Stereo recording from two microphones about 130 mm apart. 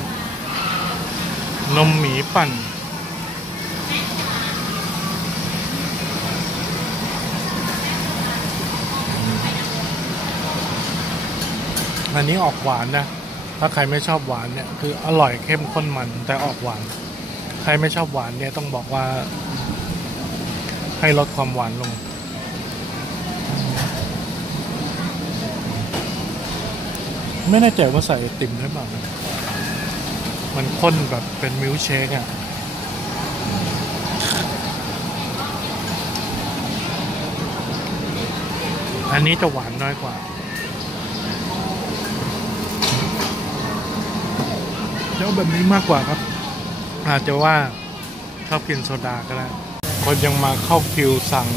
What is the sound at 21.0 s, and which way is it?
Speech, 20° right (ahead or behind).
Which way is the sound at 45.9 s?
5° right (ahead or behind).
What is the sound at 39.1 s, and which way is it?
Speech, 10° right (ahead or behind).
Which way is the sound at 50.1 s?
Centre (ahead or behind).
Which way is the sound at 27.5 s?
50° right (ahead or behind).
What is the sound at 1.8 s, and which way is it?
Speech, 5° right (ahead or behind).